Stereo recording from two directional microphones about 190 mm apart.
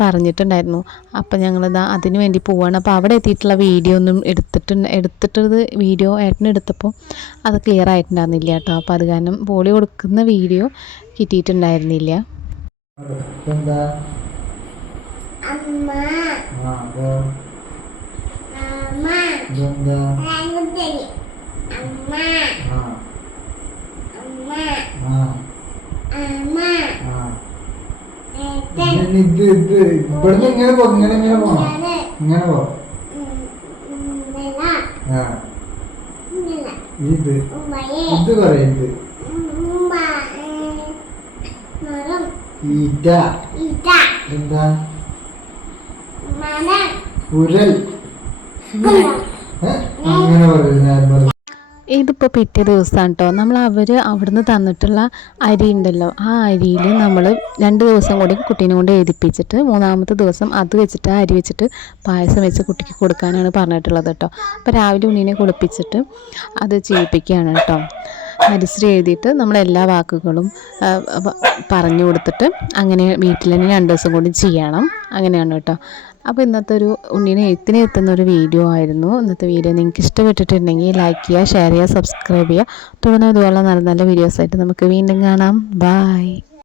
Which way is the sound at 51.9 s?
40° left (ahead or behind).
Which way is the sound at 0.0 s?
40° left (ahead or behind).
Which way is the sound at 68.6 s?
45° left (ahead or behind).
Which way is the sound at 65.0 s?
40° left (ahead or behind).